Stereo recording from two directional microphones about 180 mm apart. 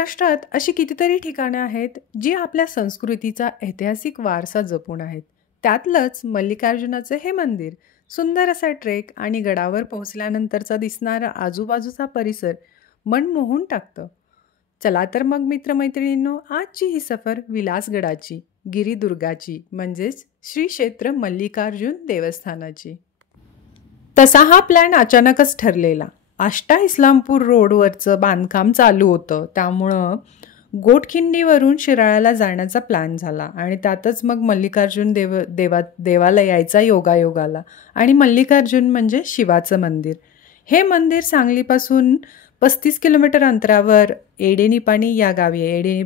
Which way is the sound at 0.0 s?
50° left (ahead or behind).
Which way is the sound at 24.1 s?
45° left (ahead or behind).